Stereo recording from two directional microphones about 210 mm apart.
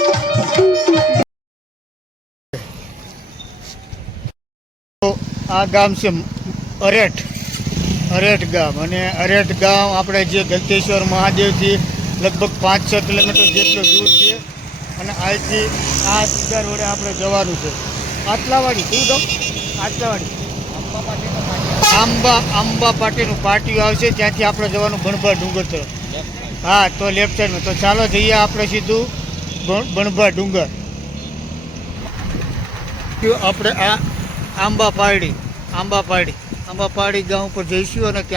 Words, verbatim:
આ ગામ છે અરેઠ અરેઠ ગામ, અને અરેઠ ગામ આપણે જે ગલતેશ્વર મહાદેવથી લગભગ પાંચ છ કિલોમીટર જેટલું દૂર છે, અને અહીંથી આ સીધા રોડે આપણે જવાનું છે. આટલાવાડી શું ગામ? આટલાવાડી આંબા આંબા પાટીનું પાટિયું આવશે, ત્યાંથી આપણે જવાનું બણભા ડુંગર તરફ. હા, તો લેફ્ટ સાઈડમાં. તો ચાલો જઈએ આપણે સીધું બણભા ડુંગર. આપણે આ આંબા પાડી આંબા પાડી આંબા પાડી ગામ ઉપર જઈશું, અને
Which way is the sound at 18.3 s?
5° left (ahead or behind).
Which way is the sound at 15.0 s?
Centre (ahead or behind).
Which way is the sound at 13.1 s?
50° left (ahead or behind).